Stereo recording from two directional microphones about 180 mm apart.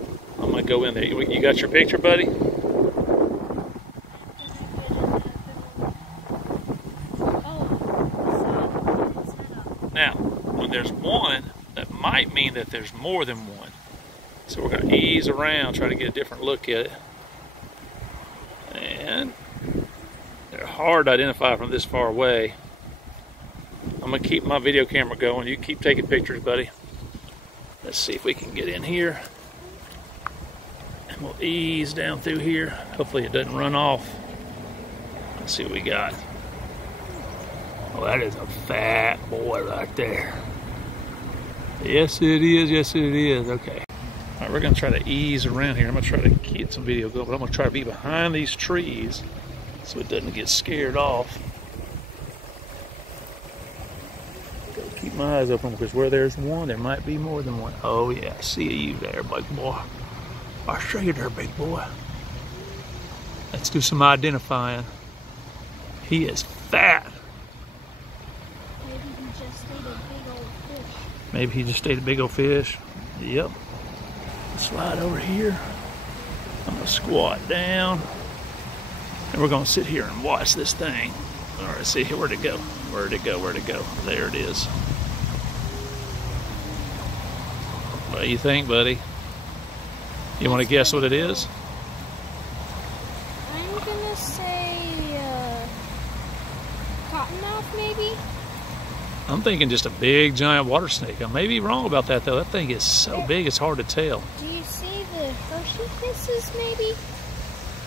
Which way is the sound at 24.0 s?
5° right (ahead or behind).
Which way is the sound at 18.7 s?
5° right (ahead or behind).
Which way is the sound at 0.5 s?
5° right (ahead or behind).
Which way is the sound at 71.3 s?
5° left (ahead or behind).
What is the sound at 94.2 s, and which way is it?
Child singing, 15° left (ahead or behind).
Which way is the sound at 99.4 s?
Centre (ahead or behind).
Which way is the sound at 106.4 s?
20° left (ahead or behind).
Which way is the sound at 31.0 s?
Centre (ahead or behind).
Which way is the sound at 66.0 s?
Centre (ahead or behind).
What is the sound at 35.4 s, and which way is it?
Speech, centre (ahead or behind).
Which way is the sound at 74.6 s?
10° left (ahead or behind).